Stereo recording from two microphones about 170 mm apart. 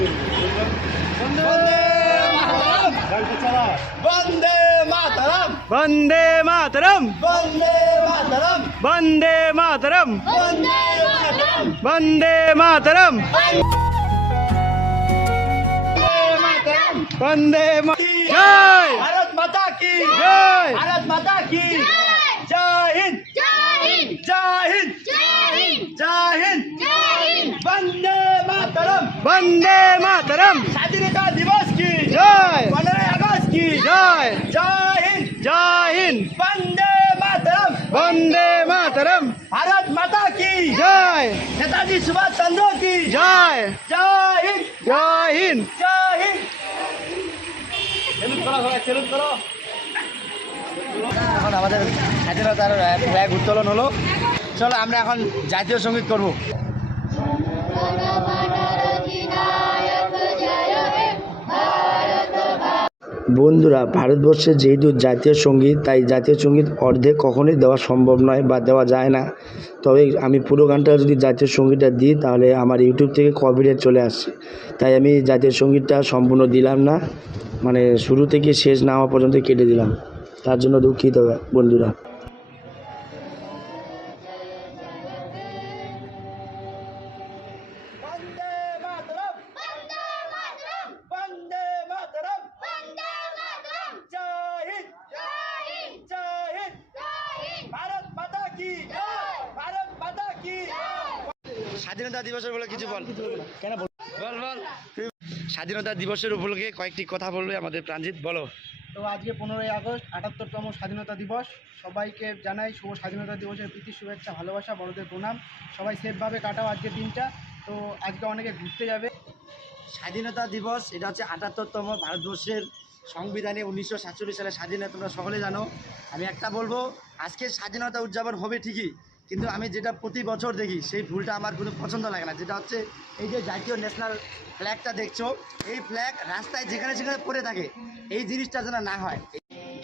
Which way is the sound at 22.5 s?
15° left (ahead or behind).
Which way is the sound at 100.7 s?
Centre (ahead or behind).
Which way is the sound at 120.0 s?
10° left (ahead or behind).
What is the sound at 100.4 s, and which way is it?
Battle cry, 15° right (ahead or behind).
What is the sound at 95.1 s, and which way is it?
Battle cry, centre (ahead or behind).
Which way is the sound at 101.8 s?
15° left (ahead or behind).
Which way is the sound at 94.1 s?
15° right (ahead or behind).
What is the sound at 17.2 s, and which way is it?
A man's voice, centre (ahead or behind).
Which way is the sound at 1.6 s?
40° left (ahead or behind).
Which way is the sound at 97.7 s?
15° right (ahead or behind).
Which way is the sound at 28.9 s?
15° right (ahead or behind).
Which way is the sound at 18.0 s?
25° left (ahead or behind).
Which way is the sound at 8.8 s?
5° right (ahead or behind).